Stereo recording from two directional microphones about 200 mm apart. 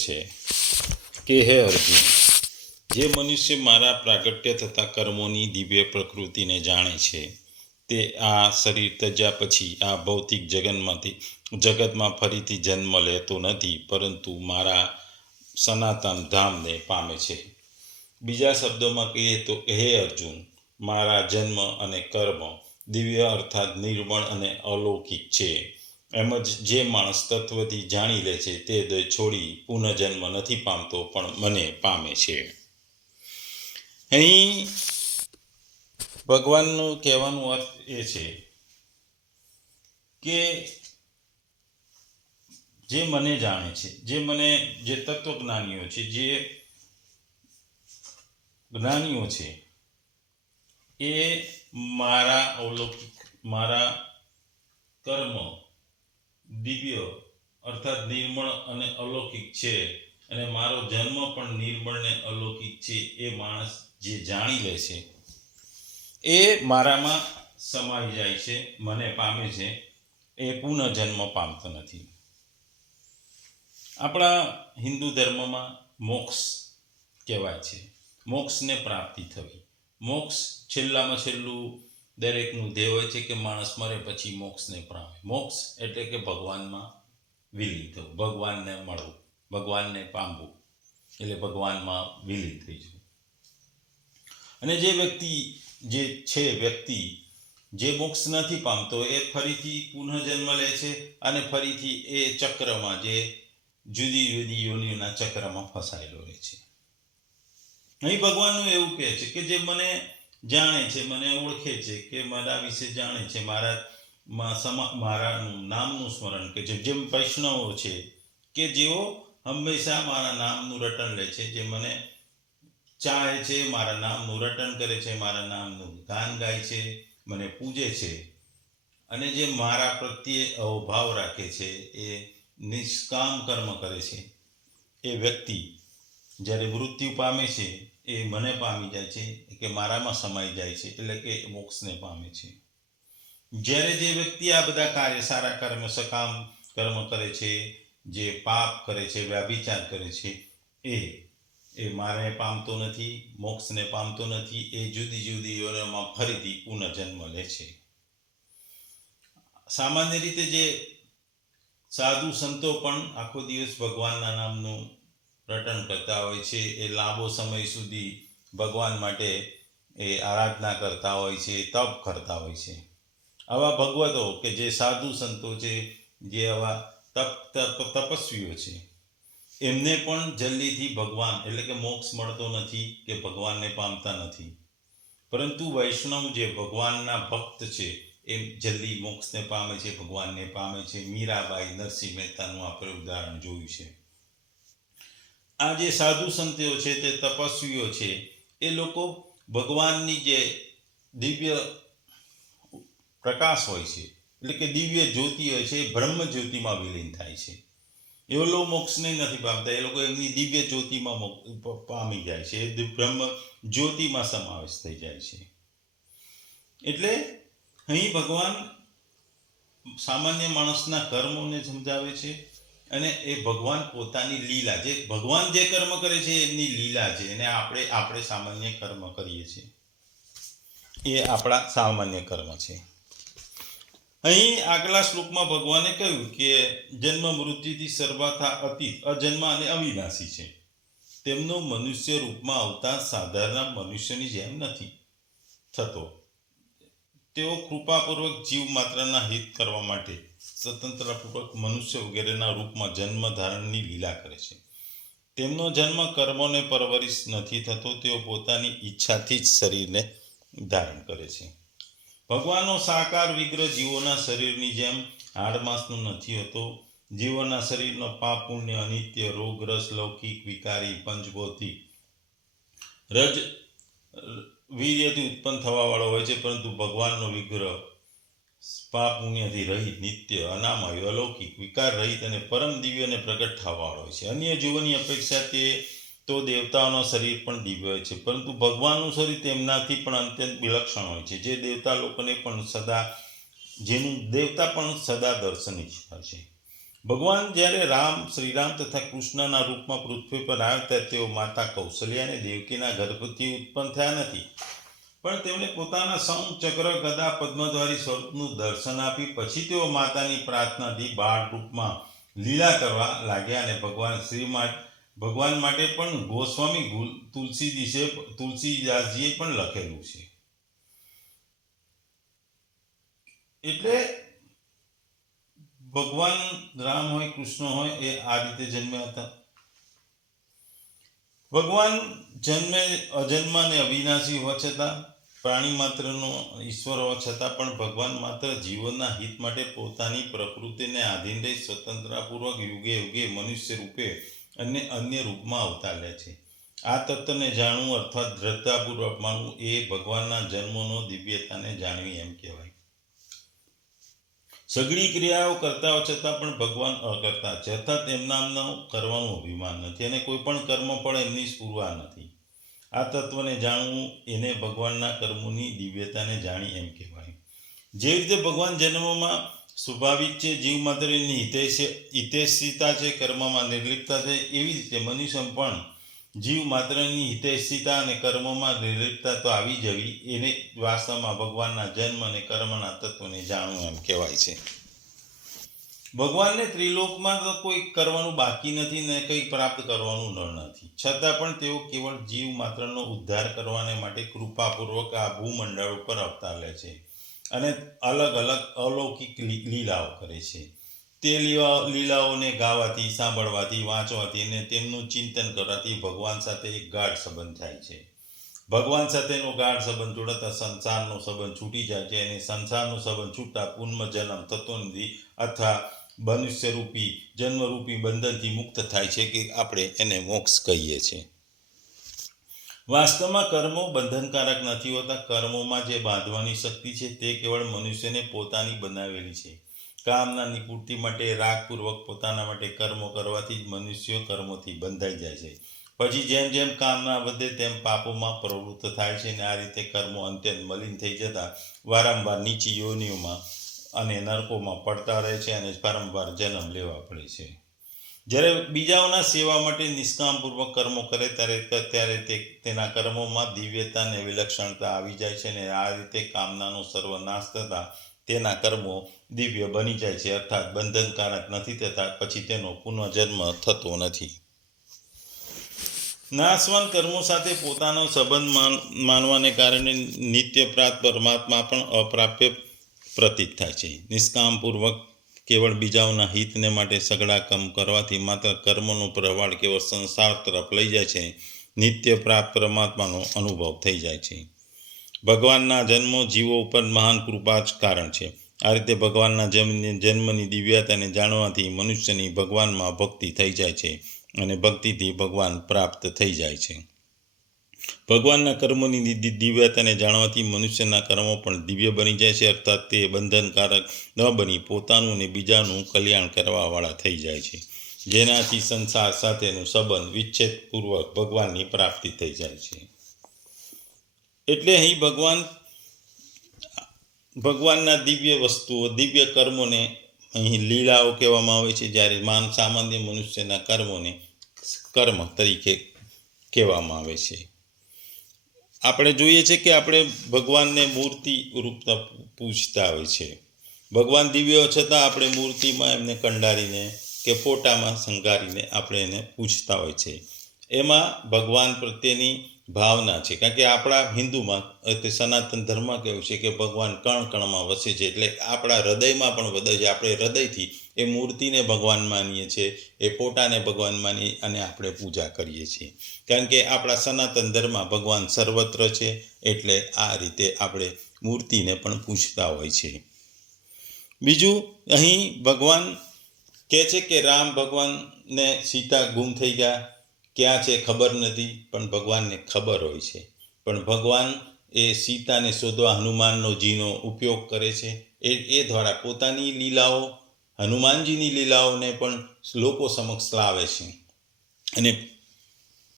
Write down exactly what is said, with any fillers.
છે કે હે અર્જુન, જે મનુષ્ય મારા પ્રાગટ્ય તથા કર્મોની દિવ્ય પ્રકૃતિને જાણે છે તે આ શરીર ત્યજ્યા પછી આ ભૌતિક જગતમાંથી જગતમાં ફરીથી જન્મ લેતો નથી, પરંતુ મારા સનાતન ધામને પામે છે. બીજા શબ્દોમાં કહીએ તો હે અર્જુન, મારા જન્મ અને કર્મ દિવ્ય અર્થાત નિર્મળ અને અલૌકિક છે. એમ જ જે માણસ તત્વથી જાણી લે છે તે દેહ છોડી પુનઃજન્મ નથી પામતો, પણ મને પામે છે. અહીં ભગવાનનું કહેવાનો અર્થ એ છે કે જે મને જાણે છે, જે મને જે તત્વજ્ઞાનીઓ છે, જે જ્ઞાનીઓ છે, એ મારા અવલૌકિક મારા કર્મ દિવ્ય અર્થાત નિર્મળ અને અલૌકિક છે, અને મારો જન્મ પણ નિર્મળ ને અલૌકિક છે, એ માણસ જે જાણી લે છે એ મારામાં સમાઈ જાય છે, મને પામે છે, એ પુનઃજન્મ પામતો નથી. આપણા હિન્દુ ધર્મમાં મોક્ષ કહેવાય છે, મોક્ષને પ્રાપ્તિ થવી. મોક્ષ છેલ્લામાં છેલ્લું દરેકનું ધ્યેય હોય છે કે માણસ મરે પછી મોક્ષને પામે. મોક્ષ એટલે કે ભગવાનમાં વિલીન થવું, ભગવાનને મળવું, ભગવાનને પામવું, એટલે ભગવાનમાં વિલીન થઈ જવું. અને જે વ્યક્તિ જે છે વ્યક્તિ જે મોક્ષ નથી પામતો એ ફરીથી પુનઃજન્મ લે છે, અને ફરીથી એ ચક્રમાં જે જુદી જુદી યોનિઓના ચક્રમાં ફસાયેલો રહે છે. અહીં ભગવાનનું એવું કહે છે કે જે મને જાણે છે, મને ઓળખે છે, કે મારા વિશે જાણે છે, મારા સમા મારાનું નામનું સ્મરણ કરે છે, જેમ વૈષ્ણવો છે કે જેઓ હંમેશા મારા નામનું રટણ લે છે, જે મને ચાહે છે, મારા નામનું રટણ કરે છે, મારા નામનું ગાન ગાય છે, મને પૂજે છે, અને જે મારા પ્રત્યે અવભાવ રાખે છે, એ નિષ્કામ કર્મ કરે છે, એ વ્યક્તિ જ્યારે મૃત્યુ પામે છે એ મને પામી જાય છે, કે મારામાં સમાઈ જાય છે, એટલે કે મોક્ષને પામે છે. જ્યારે જે વ્યક્તિ આ બધા કાર્ય સારા કર્મ સકામ કર્મ કરે છે, જે પાપ કરે છે, વ્યભિચાર કરે છે, એ એ મારે પામતો નથી, મોક્ષને પામતો નથી, એ જુદી જુદી યોનિઓમાં ફરીથી પુનઃજન્મ લે છે. સામાન્ય રીતે જે સાધુ સંતો પણ આખો દિવસ ભગવાનના નામનું રટણ કરતા હોય છે, એ લાંબો સમય સુધી ભગવાન માટે એ આરાધના કરતા હોય છે, તપ કરતા હોય છે. આવા ભગવતો કે જે સાધુ સંતો છે, જે આવા તપ તપ તપસ્વીઓ છે, એમને પણ જલ્દીથી ભગવાન એટલે કે મોક્ષ મળતો નથી, કે ભગવાનને પામતા નથી. પરંતુ વૈષ્ણવ જે ભગવાનના ભક્ત છે એ જલ્દી મોક્ષને પામે છે, ભગવાનને પામે છે. મીરાબાઈ, નરસિંહ મહેતાનું આપણે ઉદાહરણ જોયું છે. આ જે સાધુ સંતો છે, તે તપસ્વીઓ છે, એ લોકો ભગવાનની જે દિવ્ય પ્રકાશ હોય છે, એટલે કે દિવ્ય જ્યોતિ હોય છે, એ બ્રહ્મ જ્યોતિમાં વિલીન થાય છે. એ લોકો મોક્ષને નથી પામતા, એ લોકો એમની દિવ્ય જ્યોતિમાં પામી જાય છે, એ બ્રહ્મ જ્યોતિમાં સમાવેશ થઈ જાય છે. એટલે અહીં ભગવાન સામાન્ય માણસના કર્મોને સમજાવે છે, અને એ ભગવાન પોતાની લીલા, જે ભગવાન જે કર્મ કરે છે એમની લીલા છે, અને આપણે આપણે સામાન્ય કર્મ કરીએ છીએ, એ આપણા સામાન્ય કર્મ છે. અહીં આગલા શ્લોકમાં ભગવાને કહ્યું કે જન્મ મૃત્યુથી સર્વથા અતીત, અજન્મ અને અવિનાશી છે. તેમનો મનુષ્ય રૂપમાં આવતા સાધારણ મનુષ્યની જેમ નથી થતો. તેઓ કૃપાપૂર્વક જીવ માત્રના હિત કરવા માટે સ્વતંત્રપૂર્વક મનુષ્ય વગેરેના રૂપમાં જન્મ ધારણની લીલા કરે છે. તેમનો જન્મ કર્મોને પરવરિશ નથી થતો, તેઓ પોતાની ઈચ્છાથી જ શરીરને ધારણ કરે છે. ભગવાનનો સાકાર વિગ્રહ જીવોના શરીરની જેમ હાડમાંસનું નથી હોતો. જીવોના શરીરનો પાપ પુણ્ય, અનિત્ય, રોગ, રસ, લૌકિક, વિકારી, પંચભૌતિક, રજ વીર્યથી ઉત્પન્ન થવાવાળો હોય છે, પરંતુ ભગવાનનો વિગ્રહ પાપ પુણ્યથી રહિત, નિત્ય, અનામય, અલૌકિક, વિકાર રહિત અને પરમ દિવ્ય અને પ્રગટ થવાવાળો હોય છે. અન્ય જીવોની અપેક્ષા તે તો દેવતાઓનો શરીર પણ દિવ્ય હોય છે, પરંતુ ભગવાનનું શરીર તેમનાથી પણ અત્યંત વિલક્ષણ હોય છે, જે દેવતા લોકોને પણ સદા જેનું દેવતા પણ સદા દર્શન ઈચ્છતા છે. ભગવાન જ્યારે રામ શ્રીરામ તથા કૃષ્ણના રૂપમાં પૃથ્વી પર આવ્યા ત્યારે તેઓ માતા કૌશલ્યા અને દેવકીના ગર્ભથી ઉત્પન્ન થયા નથી, પણ તેમણે પોતાના શંખ ચક્ર ગદા પદ્મદ્વારી સ્વરૂપનું દર્શન આપી પછી તેઓ માતાની પ્રાર્થનાથી બાળ રૂપમાં લીલા કરવા લાગ્યા અને ભગવાન શ્રી માટે ભગવાન માટે પણ ગોસ્વામી તુલસીદાસે તુલસીદાસજીએ પણ લખેલું છે. એટલે ભગવાન રામ હોય કૃષ્ણ હોય એ આ રીતે જન્મ્યા હતા. ભગવાન જન્મે અજન્મ અને અવિનાશી હોવા છતાં, પ્રાણી માત્રનો ઈશ્વર હોવા છતાં પણ ભગવાન માત્ર જીવનના હિત માટે પોતાની પ્રકૃતિને આધીન રહી સ્વતંત્રતાપૂર્વક યુગે યુગે મનુષ્ય રૂપે અને અન્ય રૂપમાં અવતાર લે છે. આ તત્વને જાણવું અર્થાત દ્રઢતાપૂર્વક માનવું એ ભગવાનના જન્મનો દિવ્યતાને જાણવી એમ કહેવાય. સઘળી ક્રિયાઓ કરતા હોય છતાં પણ ભગવાન અકર્તા છે, અર્થાત એમનામનો કરવાનું અભિમાન નથી અને કોઈ પણ કર્મ પણ એમની સ્ફુરવા નથી. આ તત્વને જાણવું એને ભગવાનના કર્મોની દિવ્યતાને જાણી એમ કહેવાય. જે રીતે ભગવાન જન્મમાં સ્વાભાવિક છે, જીવ માત્રની હિતૈષિતા છે, કર્મમાં નિર્લિપ્તતા છે, એવી રીતે મનુષ્ય પણ જીવ માત્રની હિતૈષિતા અને કર્મમાં નિર્લિપ્તતા તો આવી જવી એને વાસ્તવમાં ભગવાનના જન્મ અને કર્મના તત્વને જાણવું એમ કહેવાય છે. ભગવાનને ત્રિલોકમાં તો કોઈ કરવાનું બાકી નથી ને કંઈ પ્રાપ્ત કરવાનું ન નથી, છતાં પણ તેઓ કેવળ જીવ માત્રનો ઉદ્ધાર કરવાને માટે કૃપાપૂર્વક આ ભૂમંડળ ઉપર અવતાર લે છે અને અલગ અલગ અલૌકિક લીલાઓ કરે છે. તે લીલાઓને ગાવાથી, સાંભળવાથી, વાંચવાથી અને તેમનું ચિંતન કરવાથી ભગવાન સાથે એક ગાઢ સંબંધ થાય છે. ભગવાન સાથેનો ગાઢ સંબંધ જોડાતા સંસારનો સંબંધ છૂટી જાય છે અને સંસારનો સંબંધ છૂટતા પુનર્જન્મ થતો નથી અથવા મનુષ્યરૂપી જન્મરૂપી બંધનથી મુક્ત થાય છે કે આપણે એને મોક્ષ કહીએ છીએ. વાસ્તવમાં કર્મો બંધનકારક નથી હોતા. કર્મોમાં જે બાંધવાની શક્તિ છે તે કેવળ મનુષ્યને પોતાની બનાવેલી છે. કામનાની પૂર્તિ માટે રાગપૂર્વક પોતાના માટે કર્મો કરવાથી જ મનુષ્યો કર્મોથી બંધાઈ જાય છે. પછી જેમ જેમ કામના વધે તેમ પાપોમાં પ્રવૃત્ત થાય છે અને આ રીતે કર્મો અત્યંત મલિન થઈ જતા વારંવાર નીચી યોનિઓમાં અને નરકોમાં પડતા રહે છે અને વારંવાર જન્મ લેવા પડે છે. જ્યારે બીજાઓના સેવા માટે નિષ્કામપૂર્વક કર્મો કરે ત્યારે ત્યારે તે તેના કર્મોમાં દિવ્યતા અને વિલક્ષણતા આવી જાય છે અને આ રીતે કામનાનો સર્વનાશ થતાં તેના કર્મો દિવ્ય બની જાય છે, અર્થાત બંધનકારક નથી થતા. પછી તેનો પુનર્જન્મ થતો નથી. નાશવાન કર્મો સાથે પોતાનો સંબંધ માનવાને કારણે નિત્ય પ્રાપ્ત પરમાત્મા પણ અપ્રાપ્ય પ્રતીત થાય છે. નિષ્કામપૂર્વક કેવળ બીજાઓના હિતને માટે સઘળા કામ કરવાથી માત્ર કર્મનો પ્રવાળ કેવળ સંસાર તરફ લઈ જાય છે. નિત્ય પ્રાપ્ત પરમાત્માનો અનુભવ થઈ જાય છે. ભગવાનના જન્મો જીવો ઉપર મહાન કૃપા જ કારણ છે. આ રીતે ભગવાનના જન્મ જન્મની દિવ્યતાને જાણવાથી મનુષ્યની ભગવાનમાં ભક્તિ થઈ જાય છે અને ભક્તિથી ભગવાન પ્રાપ્ત થઈ જાય છે. ભગવાનના કર્મોની દિવ્યતાને જાણવાથી મનુષ્યના કર્મો પણ દિવ્ય બની જાય છે, અર્થાત તે બંધનકારક ન બની પોતાનું અને બીજાનું કલ્યાણ કરવાવાળા થઈ જાય છે, જેનાથી સંસાર સાથેનો સંબંધ વિચ્છેદપૂર્વક ભગવાનની પ્રાપ્તિ થઈ જાય છે. એટલે અહીં ભગવાન ભગવાનના દિવ્ય વસ્તુઓ, દિવ્ય કર્મોને અહીં લીલાઓ કહેવામાં આવે છે, જ્યારે માન સામાન્ય મનુષ્યના કર્મોને કર્મ તરીકે કહેવામાં આવે છે. આપણે જોઈએ છીએ કે આપણે ભગવાનને મૂર્તિ રૂપતા પૂજતા હોય છે. ભગવાન દિવ્ય છતાં આપણે મૂર્તિમાં એમને કંડારીને કે ફોટામાં શણગારીને આપણે એને પૂજતા હોય છે. એમાં ભગવાન પ્રત્યેની ભાવના છે, કારણ કે આપણા હિન્દુમાં તે સનાતન ધર્મમાં કહેવું છે કે ભગવાન કણ કણમાં વસે છે, એટલે આપણા હૃદયમાં પણ વધે છે. આપણે હૃદયથી એ મૂર્તિને ભગવાન માનીએ છીએ, એ ફોટાને ભગવાન માની અને આપણે પૂજા કરીએ છીએ, કારણ કે આપણા સનાતન ધર્મમાં ભગવાન સર્વત્ર છે. એટલે આ રીતે આપણે મૂર્તિને પણ પૂજતા હોય છે. બીજું અહીં ભગવાન કહે છે કે રામ ભગવાનને સીતા ગુમ થઈ ગયા, ક્યાં છે ખબર નથી, પણ ભગવાનને ખબર હોય છે. પણ ભગવાન એ સીતાને શોધવા હનુમાનનો જીનો ઉપયોગ કરે છે. એ એ દ્વારા પોતાની લીલાઓ, હનુમાનજીની લીલાઓને પણ લોકો સમક્ષ લાવે છે અને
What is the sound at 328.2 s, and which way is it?
Speech, 25° right (ahead or behind).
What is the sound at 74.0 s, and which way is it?
A man's voice, 30° right (ahead or behind).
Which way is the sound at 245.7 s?
30° right (ahead or behind).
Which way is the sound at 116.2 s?
30° right (ahead or behind).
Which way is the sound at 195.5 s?
30° right (ahead or behind).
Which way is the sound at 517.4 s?
25° right (ahead or behind).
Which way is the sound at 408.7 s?
30° right (ahead or behind).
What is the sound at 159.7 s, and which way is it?
Speech, 30° right (ahead or behind).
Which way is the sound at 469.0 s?
30° right (ahead or behind).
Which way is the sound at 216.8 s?
25° right (ahead or behind).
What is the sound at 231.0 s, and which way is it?
A man's voice, 30° right (ahead or behind).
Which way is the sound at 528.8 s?
25° right (ahead or behind).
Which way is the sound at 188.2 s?
30° right (ahead or behind).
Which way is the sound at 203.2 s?
20° right (ahead or behind).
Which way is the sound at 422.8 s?
30° right (ahead or behind).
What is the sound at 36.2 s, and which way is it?
Speech, 20° right (ahead or behind).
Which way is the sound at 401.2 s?
30° right (ahead or behind).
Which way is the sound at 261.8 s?
30° right (ahead or behind).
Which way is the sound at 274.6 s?
25° right (ahead or behind).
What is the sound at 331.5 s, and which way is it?
A man's voice, 25° right (ahead or behind).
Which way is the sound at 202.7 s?
25° right (ahead or behind).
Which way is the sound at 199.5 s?
30° right (ahead or behind).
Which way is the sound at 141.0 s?
20° right (ahead or behind).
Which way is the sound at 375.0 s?
20° right (ahead or behind).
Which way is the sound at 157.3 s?
25° right (ahead or behind).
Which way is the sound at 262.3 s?
30° right (ahead or behind).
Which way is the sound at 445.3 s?
30° right (ahead or behind).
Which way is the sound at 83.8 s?
30° right (ahead or behind).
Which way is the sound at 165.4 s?
30° right (ahead or behind).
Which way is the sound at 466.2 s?
35° right (ahead or behind).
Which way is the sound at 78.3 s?
30° right (ahead or behind).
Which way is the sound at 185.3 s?
30° right (ahead or behind).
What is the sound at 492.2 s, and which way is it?
Speech, 30° right (ahead or behind).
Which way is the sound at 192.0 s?
30° right (ahead or behind).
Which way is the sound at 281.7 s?
25° right (ahead or behind).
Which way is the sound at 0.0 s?
25° right (ahead or behind).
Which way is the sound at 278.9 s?
25° right (ahead or behind).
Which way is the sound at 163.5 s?
30° right (ahead or behind).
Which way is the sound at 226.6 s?
25° right (ahead or behind).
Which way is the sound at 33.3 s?
35° right (ahead or behind).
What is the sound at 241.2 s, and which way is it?
A man's voice, 30° right (ahead or behind).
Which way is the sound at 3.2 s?
25° right (ahead or behind).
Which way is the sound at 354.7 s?
25° right (ahead or behind).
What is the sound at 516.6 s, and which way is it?
Hiccup, 20° right (ahead or behind).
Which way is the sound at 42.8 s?
20° right (ahead or behind).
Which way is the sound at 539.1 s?
25° right (ahead or behind).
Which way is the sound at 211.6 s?
30° right (ahead or behind).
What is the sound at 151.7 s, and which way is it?
Speech, 30° right (ahead or behind).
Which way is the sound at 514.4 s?
30° right (ahead or behind).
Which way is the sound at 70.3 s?
25° right (ahead or behind).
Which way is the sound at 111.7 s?
30° right (ahead or behind).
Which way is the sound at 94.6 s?
25° right (ahead or behind).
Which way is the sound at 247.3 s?
30° right (ahead or behind).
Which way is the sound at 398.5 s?
25° right (ahead or behind).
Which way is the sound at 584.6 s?
30° right (ahead or behind).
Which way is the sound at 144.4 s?
30° right (ahead or behind).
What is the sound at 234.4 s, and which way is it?
A man's voice, 30° right (ahead or behind).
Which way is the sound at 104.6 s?
20° right (ahead or behind).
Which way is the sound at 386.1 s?
25° right (ahead or behind).